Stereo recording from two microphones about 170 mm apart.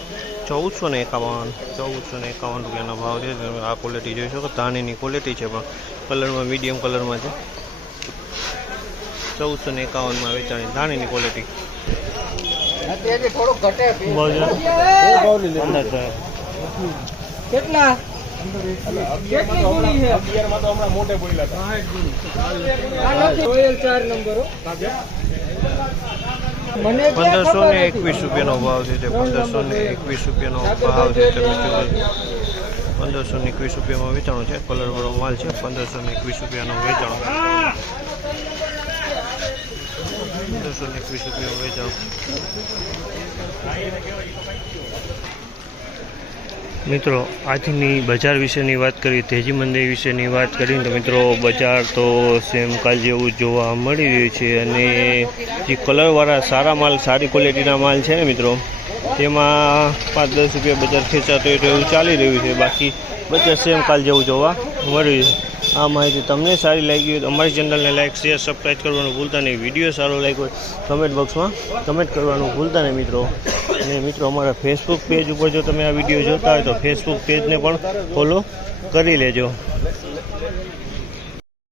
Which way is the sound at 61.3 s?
5° right (ahead or behind).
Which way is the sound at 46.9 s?
Centre (ahead or behind).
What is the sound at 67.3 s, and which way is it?
Speech, 5° left (ahead or behind).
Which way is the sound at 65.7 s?
25° right (ahead or behind).